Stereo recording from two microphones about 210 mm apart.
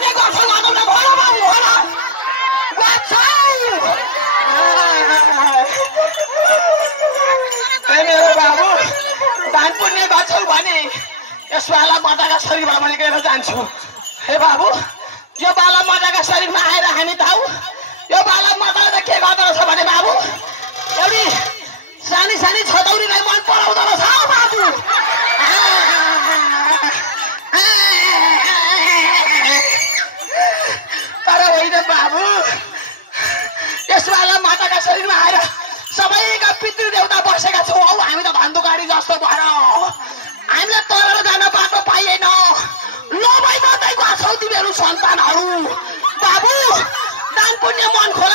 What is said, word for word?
यसवाला मजाका शरीरमा पनि गएर जान्छु। हे बाबु, यो बाला मजाका शरीरमा आएर हामी थाउ यो बाला मजाले के गर्दो रहेछ भने बाबु एउटी सानी सानी छदौरीलाई मन पराउँदो रहेछ हौ बाबु। तर होइन बाबु, यसवाला माताका शरीरमा आएर सबैका पितृ देवता बसेका छौँ हौ हामी त धन्दुकारी जस्तो भएर हामीलाई तल जान बाटो पाइएन। लोभै मात्रै गर्छौ तिमीहरू सन्तानहरू। बाबु, दान पुण्य मन खोला।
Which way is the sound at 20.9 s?
35° left (ahead or behind).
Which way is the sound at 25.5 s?
35° left (ahead or behind).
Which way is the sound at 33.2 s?
40° left (ahead or behind).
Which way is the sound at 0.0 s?
30° left (ahead or behind).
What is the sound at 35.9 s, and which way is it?
Music, 35° left (ahead or behind).